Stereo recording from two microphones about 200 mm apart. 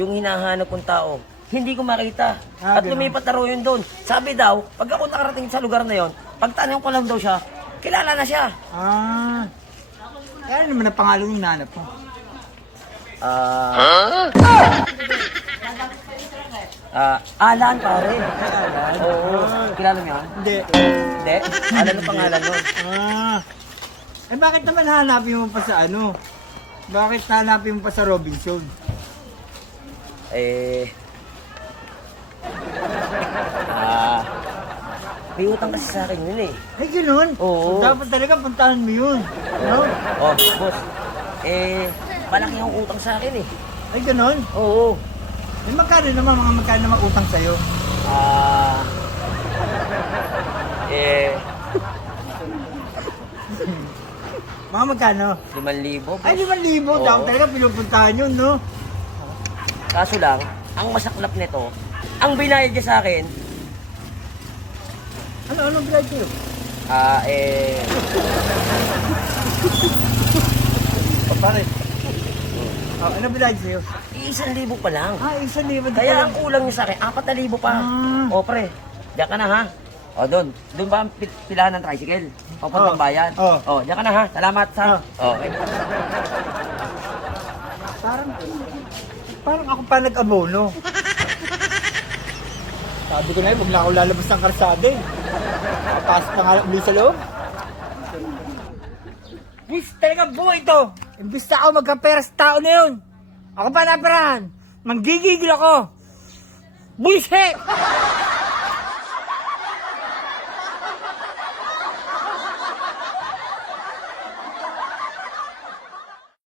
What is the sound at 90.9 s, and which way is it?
Goat, centre (ahead or behind).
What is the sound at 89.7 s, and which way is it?
A woman's voice, 15° right (ahead or behind).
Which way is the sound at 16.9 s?
10° right (ahead or behind).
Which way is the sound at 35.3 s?
10° right (ahead or behind).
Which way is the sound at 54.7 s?
15° right (ahead or behind).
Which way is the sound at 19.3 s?
10° right (ahead or behind).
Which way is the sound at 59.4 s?
15° right (ahead or behind).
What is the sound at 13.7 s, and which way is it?
Speech, centre (ahead or behind).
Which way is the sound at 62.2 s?
5° right (ahead or behind).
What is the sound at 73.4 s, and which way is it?
A woman's voice, 15° right (ahead or behind).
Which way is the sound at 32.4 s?
Centre (ahead or behind).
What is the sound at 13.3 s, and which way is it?
A man's voice, 10° right (ahead or behind).